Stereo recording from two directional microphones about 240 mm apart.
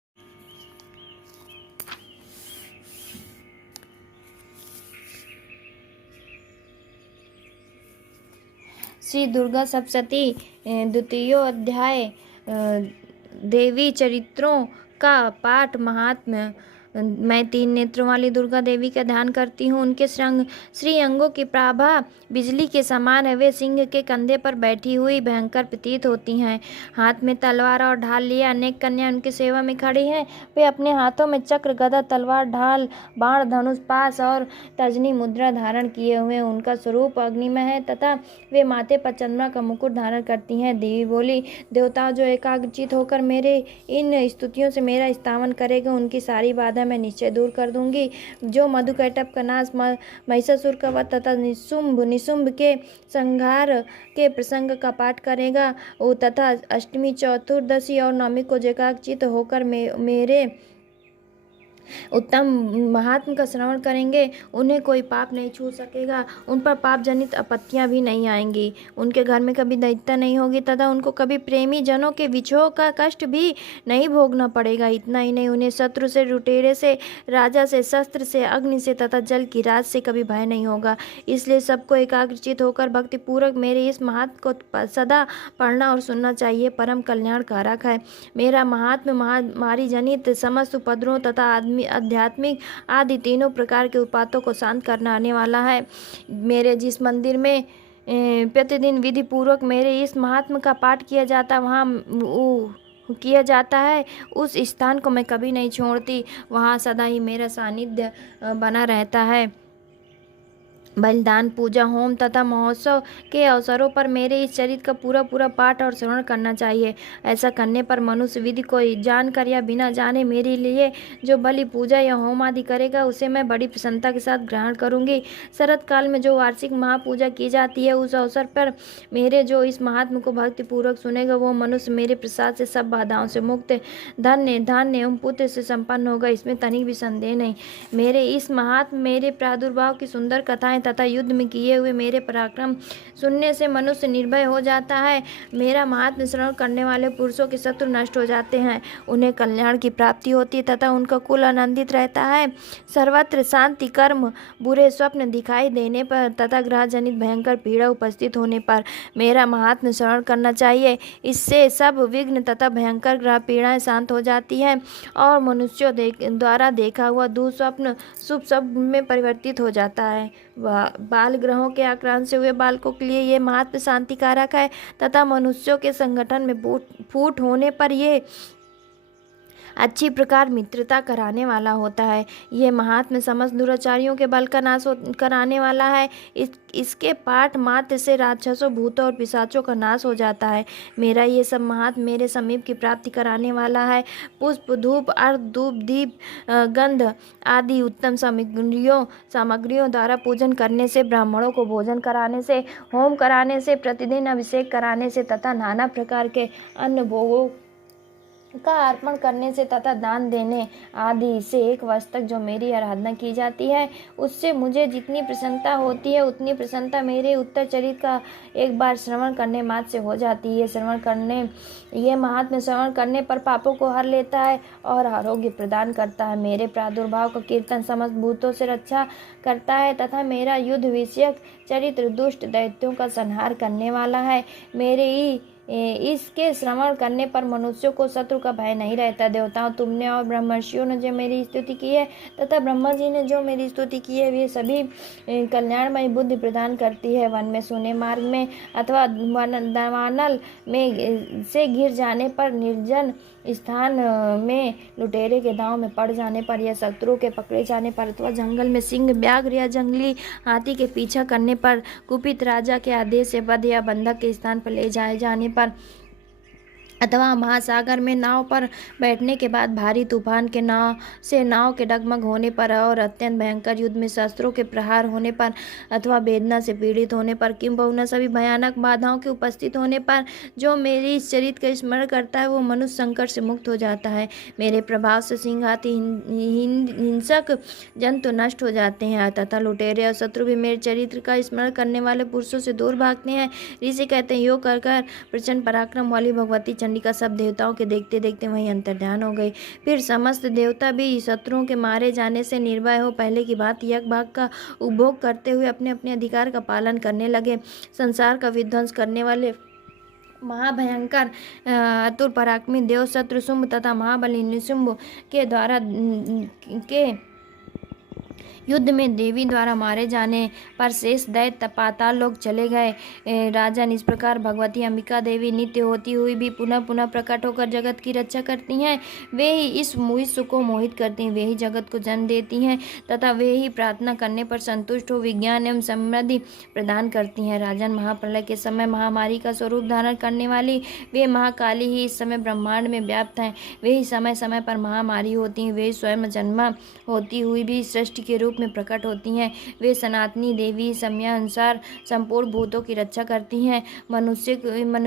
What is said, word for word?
श्री दुर्गा सप्तशती द्वितीय अध्याय देवी चरित्रों का पाठ महात्म्य। मैं तीन नेत्रों वाली दुर्गा देवी का ध्यान करती हूँ। उनके श्रृंग श्री अंगों की प्राभा बिजली के समान है। वे सिंह के कंधे पर बैठी हुई भयंकर प्रतीत होती हैं। हाथ में तलवार और ढाल लिए अनेक कन्या उनकी सेवा में खड़ी हैं। वे अपने हाथों में चक्र, गदा, तलवार, ढाल, बाण, धनुष, पास और तर्जनी मुद्रा धारण किए हुए। उनका स्वरूप अग्निमय है तथा वे माथे पर चंद्रमा का मुकुट धारण करती हैं। देवी बोली, देवताओं जो एकाग्रचित होकर मेरे इन स्तुतियों से मेरा स्तवन करेंगे उनकी सारी बाधा मैं निश्चय दूर कर दूंगी। जो मधुकैटभ का नाश, महिषासुर का वध तथा निशुंभ निशुंभ के संहार के प्रसंग का पाठ करेगा तथा अष्टमी, चतुर्दशी और नवमी को एकाग्रचित होकर मे, मेरे उत्तम महात्म का श्रवण करेंगे उन्हें कोई पाप नहीं छू सकेगा। उन पर पाप जनित आपत्तियां भी नहीं आएंगी। उनके घर में कभी दैत्यता नहीं होगी तथा उनको कभी प्रेमी जनों के विछोह का कष्ट भी नहीं भोगना पड़ेगा। इतना ही नहीं, उन्हें शत्रु से, लुटेरे से, राजा से, शस्त्र से, अग्नि से तथा जल की राज से कभी भय नहीं होगा। इसलिए सबको एकाग्रचित होकर भक्तिपूर्वक मेरे इस महात्म को सदा पढ़ना और सुनना चाहिए। परम कल्याणकारक है मेरा महात्म। महामारी जनित समस्त उपद्रवों तथा आदमी आध्यात्मिक आदि तीनों प्रकार के उत्पातों को शांत करने आने वाला है। मेरे जिस मंदिर में प्रतिदिन विधि पूर्वक मेरे इस महात्म का पाठ किया जाता वहाँ किया जाता है उस स्थान को मैं कभी नहीं छोड़ती। वहाँ सदा ही मेरा सानिध्य बना रहता है। बलिदान, पूजा, होम तथा महोत्सव के अवसरों पर मेरे इस चरित्र का पूरा पूरा पाठ और श्रवण करना चाहिए। ऐसा करने पर मनुष्य विधि को जानकर या बिना जाने मेरे लिए जो बलि, पूजा या होम आदि करेगा उसे मैं बड़ी प्रसन्नता के साथ ग्रहण करूंगी। शरद काल में जो वार्षिक महापूजा की जाती है उस अवसर पर मेरे जो इस महात्म को भक्तिपूर्वक सुनेगा वो मनुष्य मेरे प्रसाद से सब बाधाओं से मुक्त, धन्य धान्य एवं पुत्र से संपन्न होगा। इसमें तनिक भी संदेह नहीं। मेरे इस महात्म मेरे प्रादुर्भाव की सुंदर कथाएं तथा युद्ध में किए हुए मेरे पराक्रम सुनने से मनुष्य निर्भय हो जाता है। मेरा महात्म श्रवण करने वाले पुरुषों के शत्रु नष्ट हो जाते हैं, उन्हें कल्याण की प्राप्ति होती है तथा उनका कुल आनंदित रहता है। सर्वत्र शांति, कर्म, बुरे स्वप्न दिखाई देने पर तथा ग्रह जनित भयंकर पीड़ा उपस्थित होने पर मेरा महात्म श्रवण करना चाहिए। इससे सब विघ्न तथा भयंकर ग्रह पीड़ाएं शांत हो जाती हैं और मनुष्यों द्वारा देखा हुआ दुस्वप्न शुभ स्वप्न में परिवर्तित हो जाता है। बाल ग्रहों के आक्रांत से हुए बालकों के लिए ये महात्म शांतिकारक है तथा मनुष्यों के संगठन में फूट होने पर ये अच्छी प्रकार मित्रता कराने वाला होता है। ये महात्म समस्त दुराचारियों के बल का नाश कराने वाला है। इस इसके पाठ मात्र से राक्षसों, भूतों और पिशाचों का नाश हो जाता है। मेरा ये सब महात्म मेरे समीप की प्राप्ति कराने वाला है। पुष्प, धूप, अर्घ, धूप, दीप, गंध आदि उत्तम सामग्रियों सामग्रियों द्वारा पूजन करने से, ब्राह्मणों को भोजन कराने से, होम कराने से, प्रतिदिन अभिषेक कराने से तथा नाना प्रकार के अन्न भोगों का अर्पण करने से तथा दान देने आदि से एक वर्ष तक जो मेरी आराधना की जाती है, उससे मुझे जितनी प्रसन्नता होती है उतनी प्रसन्नता मेरे उत्तर चरित का एक बार श्रवण करने मात्र से हो जाती है। श्रवण करने ये महात्म्य श्रवण करने पर पापों को हर लेता है और आरोग्य प्रदान करता है। मेरे प्रादुर्भाव का कीर्तन समस्त भूतों से रक्षा करता है तथा मेरा युद्ध विषयक चरित्र दुष्ट दैत्यों का संहार करने वाला है। मेरे ही इसके श्रवण करने पर मनुष्यों को शत्रु का भय नहीं रहता। देवताओं, तुमने और ब्रह्मर्षियों ने जो मेरी स्तुति की है तथा ब्रह्मा जी ने जो मेरी स्तुति की है, वे सभी कल्याणमयी बुद्धि प्रदान करती है। वन में, सोने मार्ग में अथवा दावानल में से गिर जाने पर, निर्जन स्थान में लुटेरे के दांव में पड़ जाने पर, या शत्रु के पकड़े जाने पर, अथवा जंगल में सिंह, व्याघ्र या जंगली हाथी के पीछा करने पर, कुपित राजा के आदेश से वध या बंधक के स्थान पर ले जाए जाने पर, अथवा महासागर में नाव पर बैठने के बाद भारी तूफान के नाव से नाव के डगमग होने पर, और अत्यंत भयंकर युद्ध में शस्त्रों के प्रहार होने पर, अथवा वेदना से पीड़ित होने पर, किंबहुना सभी भयानक बाधाओं के उपस्थित होने पर, जो मेरी इस चरित्र का स्मरण करता है वो मनुष्य संकट से मुक्त हो जाता है। मेरे प्रभाव से सिंह, हाथी, हिंसक जंतु नष्ट हो जाते हैं तथा लुटेरे और शत्रु भी मेरे चरित्र का स्मरण करने वाले पुरुषों से दूर भागते हैं। ऋषि कहते हैं, योग कर कर प्रचंड पराक्रम वाली भगवती चंडिका सब देवताओं के देखते देखते वहीं अंतर्ध्यान हो गई। फिर समस्त देवता भी शत्रुओं के मारे जाने से निर्भय हो पहले की बात यज्ञ भाग का उपभोग करते हुए अपने अपने अधिकार का पालन करने लगे। संसार का विध्वंस करने वाले महाभयंकर अतुल पराक्रमी देव शत्रु शुंभ तथा महाबली निशुंभ के द्वारा के युद्ध में देवी द्वारा मारे जाने पर शेष दैत्य पाताल लोग चले गए। राजन, इस प्रकार भगवती अंबिका देवी नित्य होती हुई भी पुनः पुनः प्रकट होकर जगत की रक्षा करती हैं। वे ही इस विश्व को मोहित करती हैं, वे ही जगत को जन्म देती हैं तथा वे ही प्रार्थना करने पर संतुष्ट हो विज्ञान एवं समृद्धि प्रदान करती हैं। राजन, महाप्रलय के समय महामारी का स्वरूप धारण करने वाली वे महाकाली ही इस समय ब्रह्मांड में व्याप्त हैं। वे ही समय समय पर महामारी होती हैं। वे स्वयं जन्मा होती हुई भी सृष्टि के रूप में प्रकट होती हैं। वे सनातनी देवी समय अनुसार संपूर्ण भूतों की रक्षा करती हैं। मनुष्य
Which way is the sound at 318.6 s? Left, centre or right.
Right.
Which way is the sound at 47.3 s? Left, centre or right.
Right.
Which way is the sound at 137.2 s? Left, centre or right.
Right.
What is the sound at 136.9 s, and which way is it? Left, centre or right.
A woman's voice, right.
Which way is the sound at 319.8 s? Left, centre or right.
Right.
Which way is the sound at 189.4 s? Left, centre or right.
Right.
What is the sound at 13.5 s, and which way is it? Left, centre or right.
A child's voice, right.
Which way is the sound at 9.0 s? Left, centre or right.
Centre.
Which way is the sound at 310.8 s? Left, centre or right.
Right.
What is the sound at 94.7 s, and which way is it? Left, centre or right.
A woman's voice, right.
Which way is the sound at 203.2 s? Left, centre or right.
Centre.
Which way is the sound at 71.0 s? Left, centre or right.
Right.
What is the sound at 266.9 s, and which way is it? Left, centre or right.
A woman's voice, right.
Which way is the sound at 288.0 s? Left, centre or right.
Right.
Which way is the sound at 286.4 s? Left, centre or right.
Right.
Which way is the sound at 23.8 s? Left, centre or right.
Right.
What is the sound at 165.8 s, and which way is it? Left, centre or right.
Speech, right.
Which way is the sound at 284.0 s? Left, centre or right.
Right.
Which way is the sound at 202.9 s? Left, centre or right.
Centre.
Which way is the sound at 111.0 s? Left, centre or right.
Right.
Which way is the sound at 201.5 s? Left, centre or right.
Centre.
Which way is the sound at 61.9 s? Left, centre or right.
Right.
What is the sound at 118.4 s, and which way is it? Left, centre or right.
Speech, right.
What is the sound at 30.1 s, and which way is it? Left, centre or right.
A woman's voice, right.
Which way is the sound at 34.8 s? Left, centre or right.
Right.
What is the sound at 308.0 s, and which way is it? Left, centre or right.
A woman's voice, right.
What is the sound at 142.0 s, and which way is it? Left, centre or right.
A woman's voice, right.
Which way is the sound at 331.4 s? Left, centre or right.
Right.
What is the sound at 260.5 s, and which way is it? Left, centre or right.
A woman's voice, right.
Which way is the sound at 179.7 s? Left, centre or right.
Right.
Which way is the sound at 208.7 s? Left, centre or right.
Right.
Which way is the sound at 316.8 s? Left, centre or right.
Centre.